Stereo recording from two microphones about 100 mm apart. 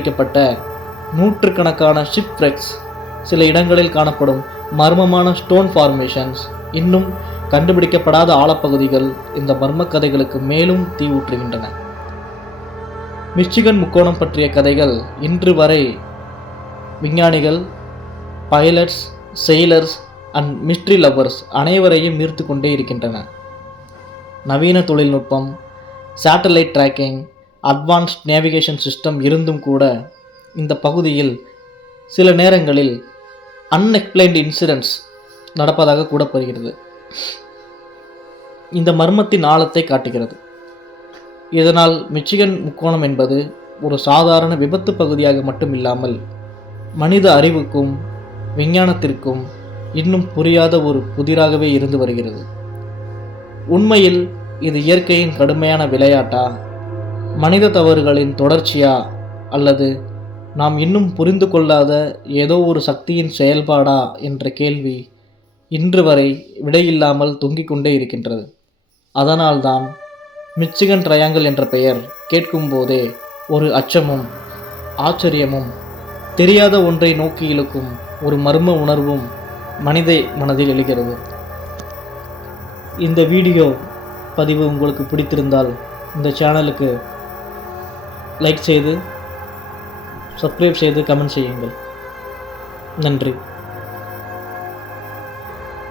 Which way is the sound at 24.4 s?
50° left (ahead or behind).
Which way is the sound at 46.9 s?
50° left (ahead or behind).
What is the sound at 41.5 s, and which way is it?
A man's voice, 50° left (ahead or behind).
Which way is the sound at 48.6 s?
50° left (ahead or behind).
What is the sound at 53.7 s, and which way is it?
A man's voice, 50° left (ahead or behind).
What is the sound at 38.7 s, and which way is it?
Speech, 50° left (ahead or behind).